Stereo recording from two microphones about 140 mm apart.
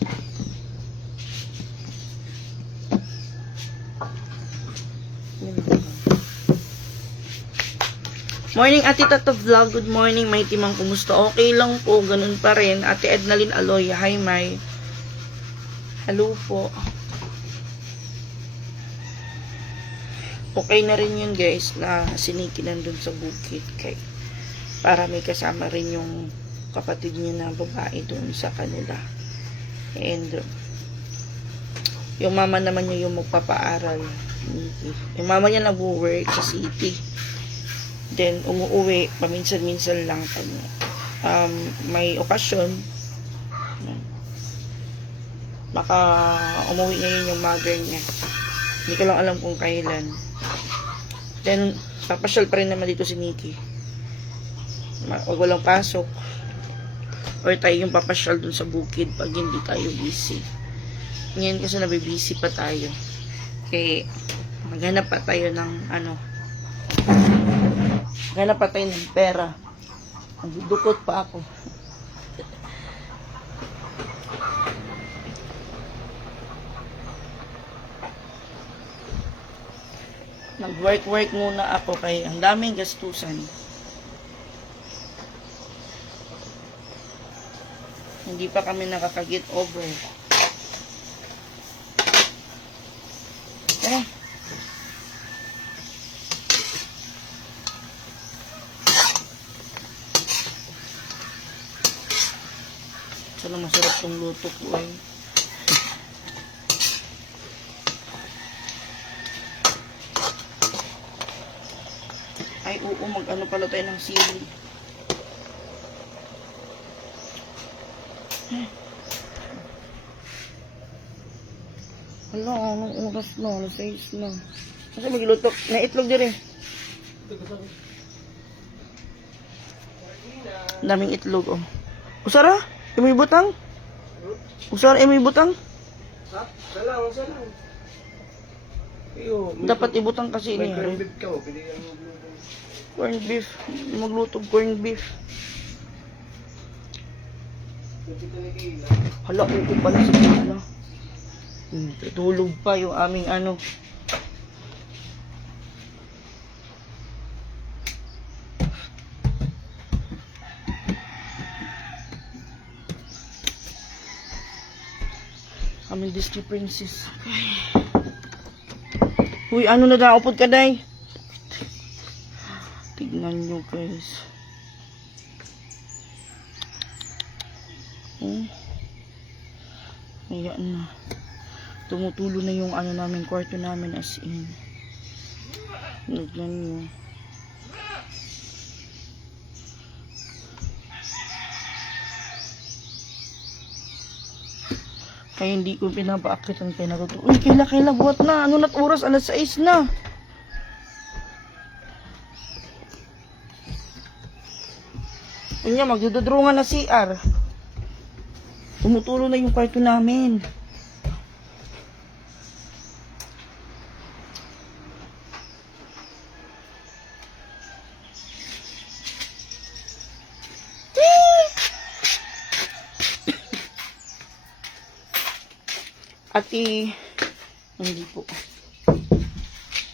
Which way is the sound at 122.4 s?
20° right (ahead or behind).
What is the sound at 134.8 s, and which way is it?
Speech, 15° left (ahead or behind).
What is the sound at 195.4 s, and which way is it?
Speech, 10° right (ahead or behind).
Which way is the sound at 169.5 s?
15° right (ahead or behind).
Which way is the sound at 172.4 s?
10° right (ahead or behind).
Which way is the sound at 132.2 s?
20° left (ahead or behind).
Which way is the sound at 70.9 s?
5° right (ahead or behind).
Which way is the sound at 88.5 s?
Centre (ahead or behind).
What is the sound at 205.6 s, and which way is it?
Speech, 5° left (ahead or behind).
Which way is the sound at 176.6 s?
5° right (ahead or behind).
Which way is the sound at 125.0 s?
20° right (ahead or behind).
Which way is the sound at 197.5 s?
10° right (ahead or behind).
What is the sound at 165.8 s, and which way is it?
Speech, 10° right (ahead or behind).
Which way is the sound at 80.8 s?
5° right (ahead or behind).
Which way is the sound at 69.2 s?
5° right (ahead or behind).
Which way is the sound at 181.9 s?
5° right (ahead or behind).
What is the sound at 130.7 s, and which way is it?
Speech, centre (ahead or behind).